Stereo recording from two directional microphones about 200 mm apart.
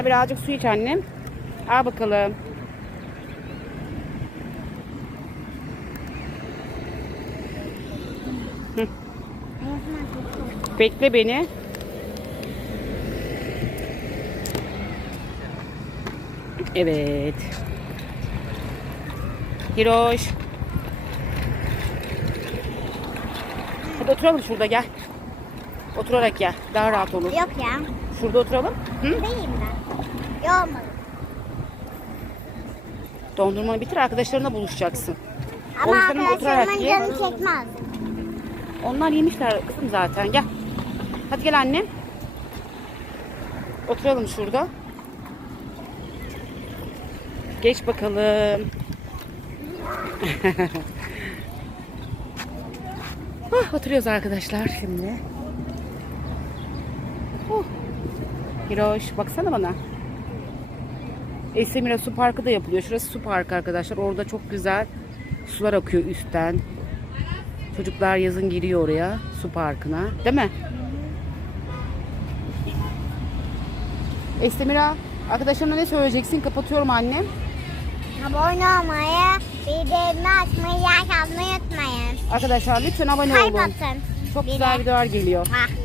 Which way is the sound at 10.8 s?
5° left (ahead or behind).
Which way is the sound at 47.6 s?
5° right (ahead or behind).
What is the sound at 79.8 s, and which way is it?
Speech, 15° left (ahead or behind).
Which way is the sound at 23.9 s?
5° right (ahead or behind).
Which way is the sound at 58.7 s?
5° left (ahead or behind).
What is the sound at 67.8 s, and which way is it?
Speech, 5° right (ahead or behind).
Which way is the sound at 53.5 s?
5° right (ahead or behind).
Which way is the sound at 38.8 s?
Centre (ahead or behind).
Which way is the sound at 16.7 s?
5° right (ahead or behind).